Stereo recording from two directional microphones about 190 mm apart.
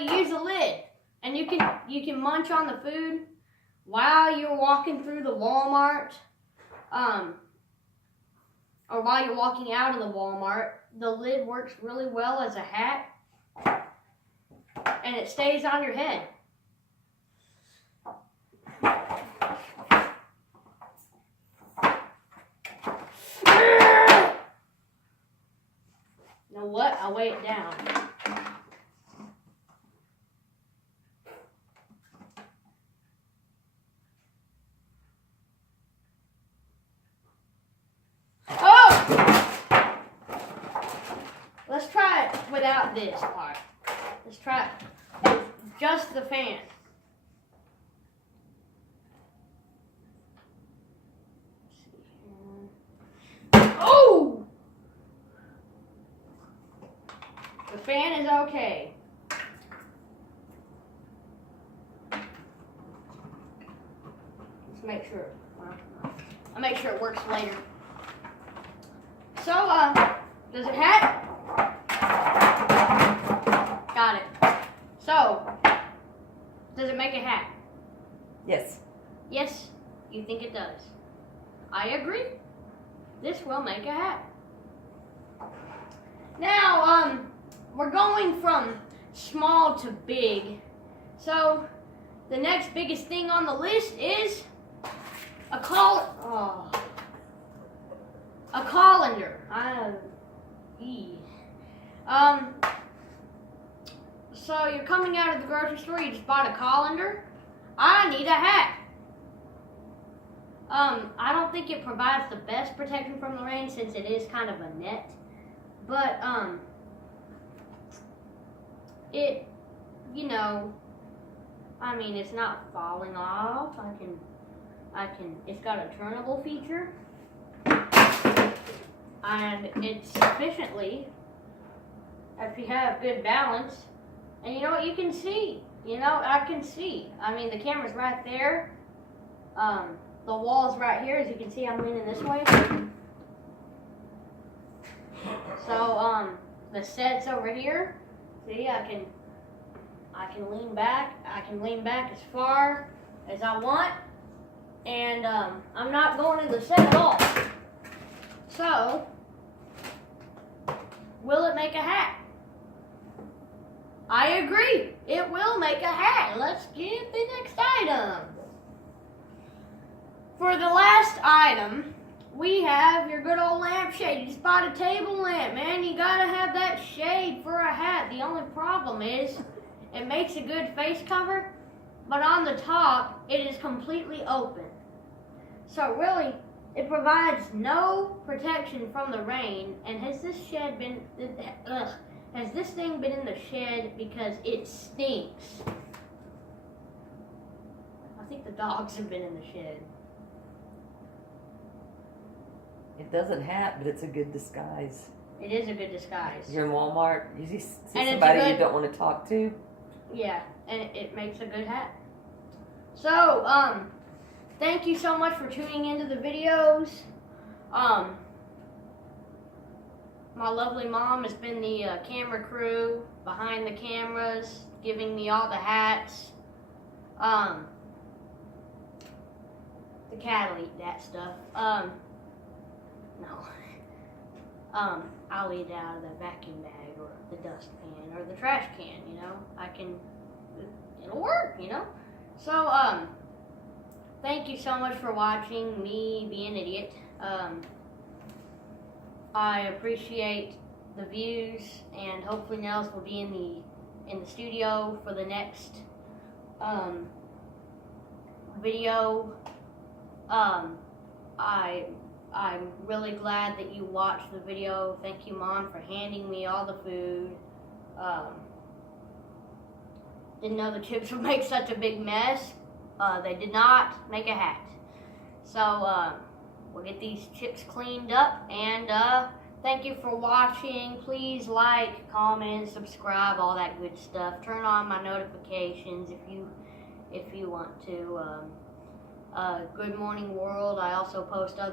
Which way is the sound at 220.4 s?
Centre (ahead or behind).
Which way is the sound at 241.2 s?
Centre (ahead or behind).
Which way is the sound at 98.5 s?
Centre (ahead or behind).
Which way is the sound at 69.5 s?
Centre (ahead or behind).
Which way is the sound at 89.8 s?
Centre (ahead or behind).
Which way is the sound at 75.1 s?
Centre (ahead or behind).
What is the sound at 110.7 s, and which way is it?
A woman's voice, centre (ahead or behind).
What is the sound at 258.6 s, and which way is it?
A woman's voice, centre (ahead or behind).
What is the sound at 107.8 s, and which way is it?
A woman's voice, centre (ahead or behind).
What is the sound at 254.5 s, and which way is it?
A woman's voice, centre (ahead or behind).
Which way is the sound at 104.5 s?
Centre (ahead or behind).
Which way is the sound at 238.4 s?
Centre (ahead or behind).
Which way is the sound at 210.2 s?
Centre (ahead or behind).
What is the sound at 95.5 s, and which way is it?
A woman's voice, centre (ahead or behind).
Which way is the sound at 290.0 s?
Centre (ahead or behind).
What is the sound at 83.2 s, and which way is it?
A woman's voice, centre (ahead or behind).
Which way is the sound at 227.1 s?
Centre (ahead or behind).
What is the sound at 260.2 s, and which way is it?
A woman's voice, centre (ahead or behind).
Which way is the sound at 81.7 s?
5° left (ahead or behind).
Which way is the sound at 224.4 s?
Centre (ahead or behind).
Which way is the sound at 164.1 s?
Centre (ahead or behind).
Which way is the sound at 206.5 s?
40° right (ahead or behind).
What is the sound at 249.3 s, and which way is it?
A woman's voice, centre (ahead or behind).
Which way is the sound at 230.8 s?
Centre (ahead or behind).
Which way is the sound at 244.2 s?
Centre (ahead or behind).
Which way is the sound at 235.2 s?
Centre (ahead or behind).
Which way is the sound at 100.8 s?
Centre (ahead or behind).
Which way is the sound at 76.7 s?
Centre (ahead or behind).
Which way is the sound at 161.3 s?
Centre (ahead or behind).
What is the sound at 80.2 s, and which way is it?
A woman's voice, centre (ahead or behind).